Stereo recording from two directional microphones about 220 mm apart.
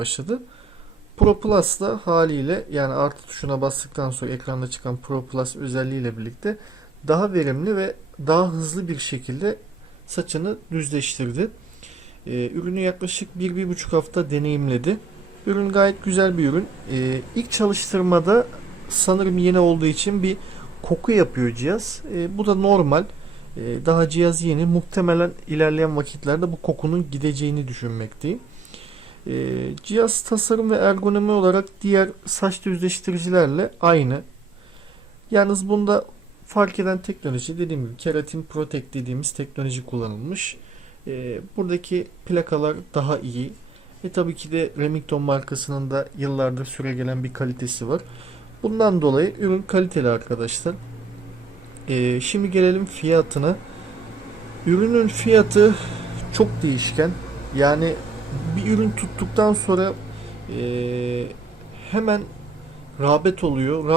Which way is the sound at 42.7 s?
30° right (ahead or behind).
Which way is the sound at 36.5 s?
10° right (ahead or behind).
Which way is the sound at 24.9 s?
10° right (ahead or behind).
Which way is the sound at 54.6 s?
35° right (ahead or behind).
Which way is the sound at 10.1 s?
30° right (ahead or behind).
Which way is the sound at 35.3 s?
25° right (ahead or behind).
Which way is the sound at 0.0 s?
25° right (ahead or behind).